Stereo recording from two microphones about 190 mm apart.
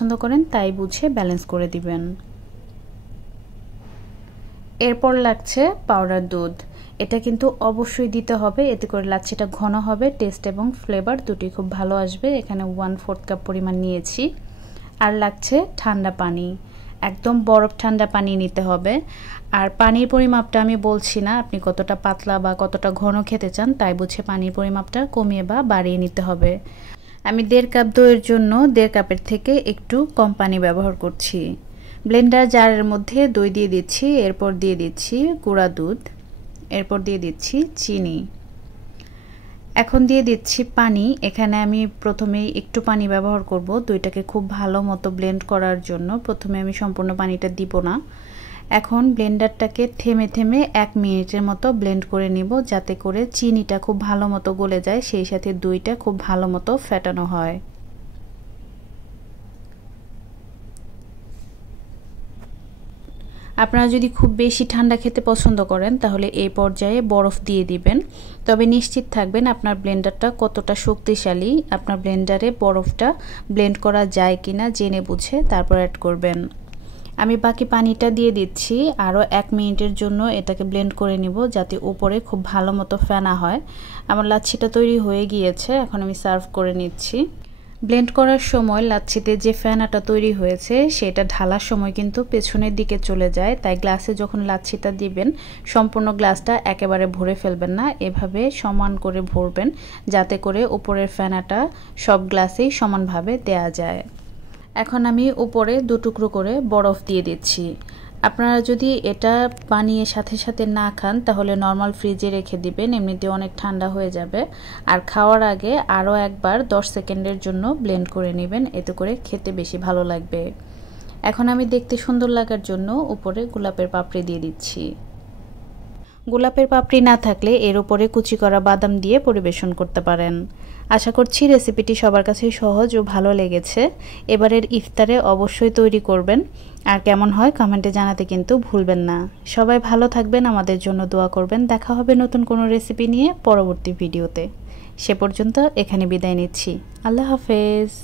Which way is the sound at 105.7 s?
25° right (ahead or behind).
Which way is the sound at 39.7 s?
40° right (ahead or behind).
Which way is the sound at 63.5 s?
40° right (ahead or behind).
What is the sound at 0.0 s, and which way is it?
Speech, 30° right (ahead or behind).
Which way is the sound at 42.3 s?
40° right (ahead or behind).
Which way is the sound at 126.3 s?
40° right (ahead or behind).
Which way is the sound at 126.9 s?
45° right (ahead or behind).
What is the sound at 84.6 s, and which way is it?
A woman's voice, 40° right (ahead or behind).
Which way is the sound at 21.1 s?
40° right (ahead or behind).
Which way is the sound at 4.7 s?
20° right (ahead or behind).